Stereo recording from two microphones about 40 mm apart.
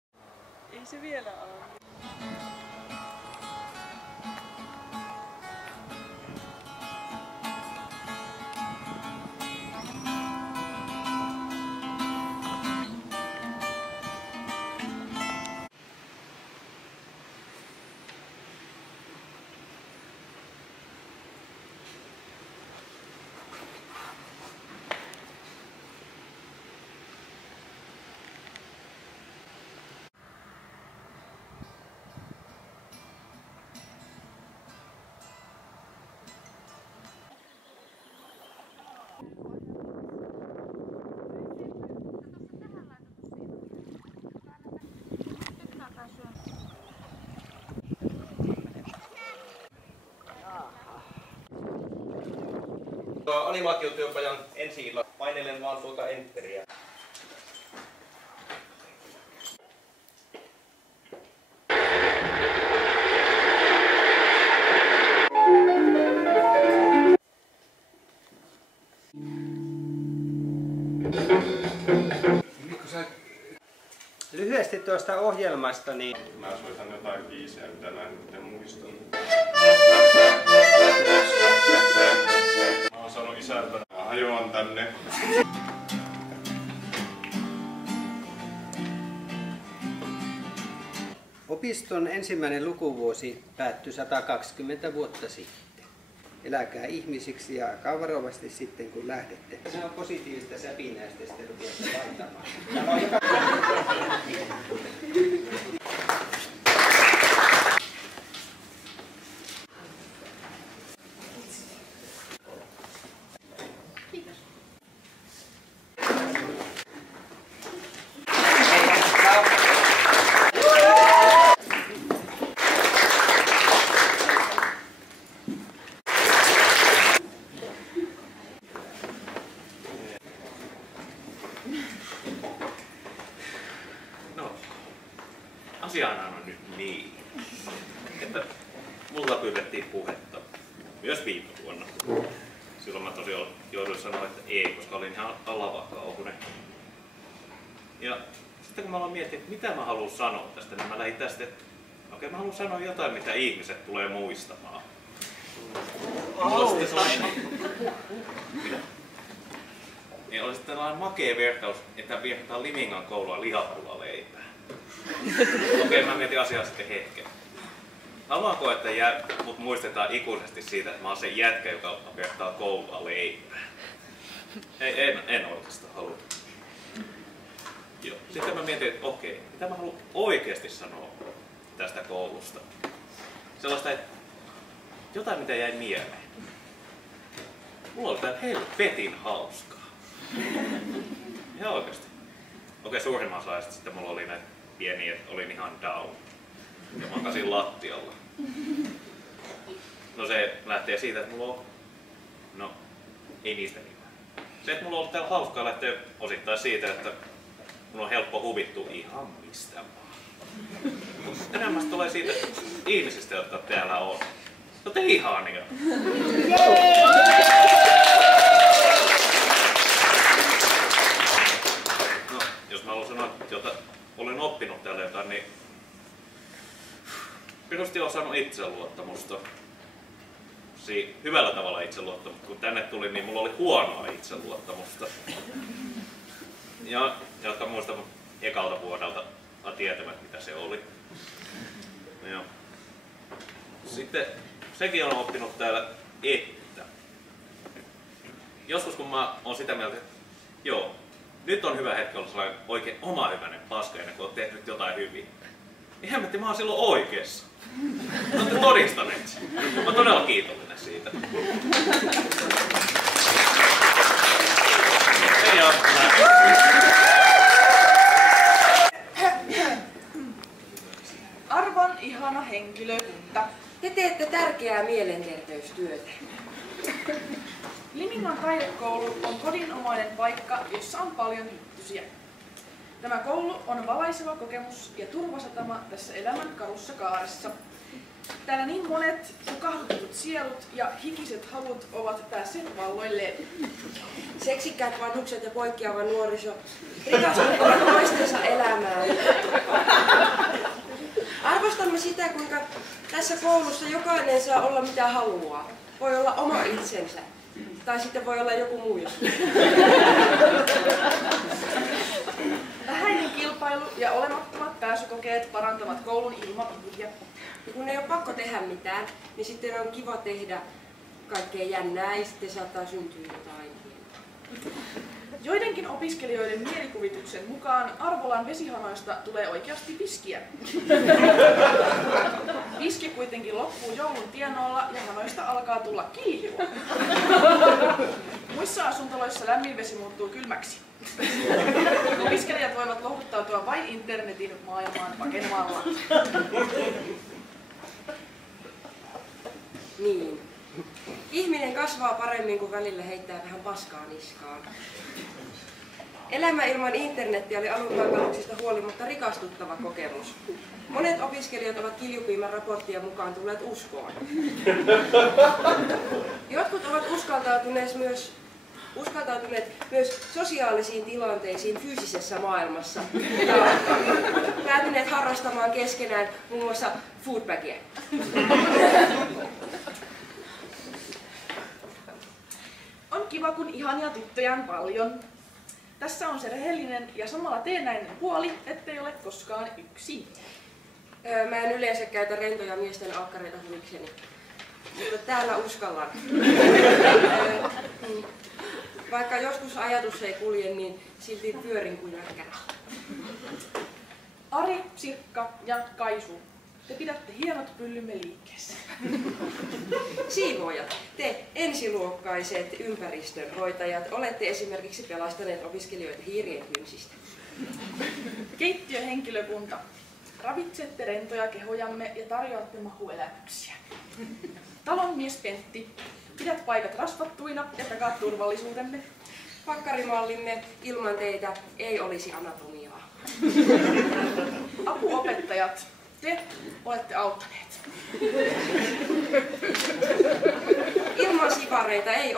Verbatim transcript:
Ei se vielä ole. Animaatiotyöpajan ensi-illalla painelen vaan tuota enteriä. Lyhyesti tuosta ohjelmasta, niin... Mä soitan jotain biisejä, mitä mä en muistan. Mä oon sanonut isältä, mä hajoan tänne. Opiston ensimmäinen lukuvuosi päättyi sata kaksikymmentä vuotta sitten. Eläkää ihmisiksi ja alkaa varovasti sitten kun lähdette. Se on positiivista säpinäistä, sitten rupeatte vaihtamaan. Asianahan on nyt niin, että mulla pyydettiin puhetta myös viime vuonna. Silloin mä tosiaan jouduin sanoa, että ei, koska olin ihan alavakauhunen. Ja sitten kun mä aloin miettiä, että mitä mä haluan sanoa tästä, niin mä lähdin tästä, että okei, okay, mä haluan sanoa jotain, mitä ihmiset tulee muistamaan. Mulla sitten sellainen... Niin oli sitten sellainen makea vertaus, että viehdetään Limingan koulua lihapullaleipää. Okei, okay, mä mietin asiaa sitten hetken. Haluanko, että jä... mut muistetaan ikuisesti siitä, että mä oon se jätkä, joka viehtää koulua leipää? Ei, en, en oikeastaan halua. Joo. Sitten mä mietin, että okei, okay, mitä mä haluan oikeasti sanoa tästä koulusta? Sellaista, että jotain mitä jäi mieleen. Mulla oli täällä helvetin hauskaa. Ihan oikeasti. Okei, okay, suurimman ajasta sitten mulla oli näitä pieniä, että olin ihan down. Ja makasin lattialla. No se lähtee siitä, että mulla on... No, ei niistä mitään. Se, että mulla on ollut täällä hauskaa, lähtee osittain siitä, että mulla on helppo huvittua ihan mistä vaan. Enemmän tulee siitä ihmisistä, jotka täällä on. No te ihania! No, jos mä haluan sanoa, että olen oppinut täällä jotain, niin perusti on saanut itseluottamusta. hyvällä tavalla itseluottamusta. Kun tänne tuli, niin mulla oli huonoa itseluottamusta. Ja jotka muistan ekalta vuodelta tietävät, mitä se oli. Ja. Sitten sekin on oppinut täällä, että joskus kun mä oon sitä mieltä, että joo, nyt on hyvä hetki olla sellainen oikein oma hyvänen paska ennen kuin oot tehnyt jotain hyvin. Niin hemmetti, mä oon silloin oikeassa. Mä ootte todistaneet sen. Mä oon todella kiitollinen siitä. Ja arvon ihana henkilökunta. Te teette tärkeää mielenterveystyötä. Limingan taidekoulu on kodinomainen paikka, jossa on paljon hyttysiä. Tämä koulu on valaiseva kokemus ja turvasatama tässä elämän karussa kaaressa. Täällä niin monet tukahdutetut sielut ja hikiset havut ovat päässeet valloilleen. Seksikkäät vanhukset ja poikkeava nuoriso rikastuttavat toistensa elämää. Arvostamme sitä, kuinka tässä koulussa jokainen saa olla mitä haluaa. Voi olla oma itsensä. Tai sitten voi olla joku muu. Vähäinen kilpailu ja olemattomat pääsykokeet parantavat koulun ilmapiiriä. Ja kun ei ole pakko tehdä mitään, niin sitten on kiva tehdä kaikkea jännää ja sitten saattaa syntyä jotain. Joidenkin opiskelijoiden mielikuvituksen mukaan Arvolan vesihanoista tulee oikeasti viskiä. Viski kuitenkin loppuu joulun tienoilla ja hanoista alkaa tulla kiljua. Muissa asuntoloissa lämmin vesi muuttuu kylmäksi. Opiskelijat voivat lohduttautua vain internetin maailmaan pakenemalla. Niin. Ihminen kasvaa paremmin, kun välillä heittää vähän paskaa niskaan. Elämä ilman internetiä oli alun hankaluuksista huolimatta rikastuttava kokemus. Monet opiskelijat ovat Kiljupiimän raporttia mukaan tulleet uskoon. Jotkut ovat uskaltautuneet myös, uskaltautuneet myös sosiaalisiin tilanteisiin fyysisessä maailmassa ja päätyneet harrastamaan keskenään muun muassa foodbagia. On kiva, kun ihania tyttöjä on paljon. Tässä on se rehellinen ja samalla teennäinen puoli, ettei ole koskaan yksin. Öö, mä en yleensä käytä rentoja miesten alkkareita huvikseni, mutta täällä uskallan. öö, vaikka joskus ajatus ei kulje, niin silti pyörin kuin läkkärä. Ari, Sirkka ja Kaisu. Te pidätte hienot pyllymme liikkeessä. Siivoojat, te ensiluokkaiset ympäristönhoitajat, olette esimerkiksi pelastaneet opiskelijoita hiirien kynsistä. Keittiöhenkilökunta, ravitsette rentoja kehojamme ja tarjoatte makuelämyksiä. Talonmies Pentti, pidät paikat rasvattuina ja takaat turvallisuutemme. Pakkarimallimme, ilman teitä ei olisi anatomiaa. Apuopettajat, te olette auttaneet. Ilman sipareita ei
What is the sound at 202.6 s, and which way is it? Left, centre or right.
Speech, centre.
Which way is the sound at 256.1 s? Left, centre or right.
Centre.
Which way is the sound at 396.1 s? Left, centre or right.
Centre.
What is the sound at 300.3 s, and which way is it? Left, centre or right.
Chuckle, centre.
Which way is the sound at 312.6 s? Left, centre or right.
Centre.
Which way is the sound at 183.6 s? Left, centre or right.
Centre.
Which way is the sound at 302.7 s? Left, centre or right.
Centre.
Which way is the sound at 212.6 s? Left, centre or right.
Centre.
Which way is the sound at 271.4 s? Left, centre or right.
Centre.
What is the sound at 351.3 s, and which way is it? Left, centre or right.
Speech, centre.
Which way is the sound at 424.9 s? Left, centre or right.
Centre.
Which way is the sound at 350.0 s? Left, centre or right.
Centre.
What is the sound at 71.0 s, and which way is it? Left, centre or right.
Music, centre.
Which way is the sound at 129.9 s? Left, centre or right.
Centre.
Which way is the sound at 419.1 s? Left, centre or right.
Centre.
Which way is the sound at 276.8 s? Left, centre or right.
Centre.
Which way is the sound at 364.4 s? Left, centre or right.
Centre.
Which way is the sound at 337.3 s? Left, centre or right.
Centre.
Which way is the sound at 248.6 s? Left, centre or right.
Centre.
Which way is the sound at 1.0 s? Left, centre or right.
Centre.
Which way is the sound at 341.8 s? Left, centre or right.
Centre.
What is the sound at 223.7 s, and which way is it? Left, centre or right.
A man's voice, centre.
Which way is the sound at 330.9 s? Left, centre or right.
Left.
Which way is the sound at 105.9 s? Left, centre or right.
Centre.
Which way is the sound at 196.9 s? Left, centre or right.
Centre.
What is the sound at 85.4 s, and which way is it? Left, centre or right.
Speech, centre.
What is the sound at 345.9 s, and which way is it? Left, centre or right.
Speech, left.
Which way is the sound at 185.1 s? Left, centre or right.
Centre.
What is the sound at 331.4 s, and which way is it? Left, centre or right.
Speech, centre.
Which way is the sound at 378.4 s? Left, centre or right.
Centre.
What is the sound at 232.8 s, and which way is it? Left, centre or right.
Speech, centre.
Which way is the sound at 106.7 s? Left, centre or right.
Centre.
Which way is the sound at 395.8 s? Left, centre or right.
Centre.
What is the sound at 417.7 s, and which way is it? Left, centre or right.
A woman's voice, centre.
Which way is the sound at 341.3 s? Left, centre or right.
Centre.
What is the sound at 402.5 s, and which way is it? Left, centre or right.
Speech, centre.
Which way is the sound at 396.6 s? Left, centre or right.
Centre.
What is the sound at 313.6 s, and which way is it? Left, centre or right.
A woman's voice, centre.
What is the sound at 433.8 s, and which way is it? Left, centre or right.
Speech, centre.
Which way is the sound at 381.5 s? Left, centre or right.
Left.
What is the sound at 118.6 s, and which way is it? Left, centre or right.
Applause, centre.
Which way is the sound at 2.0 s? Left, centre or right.
Centre.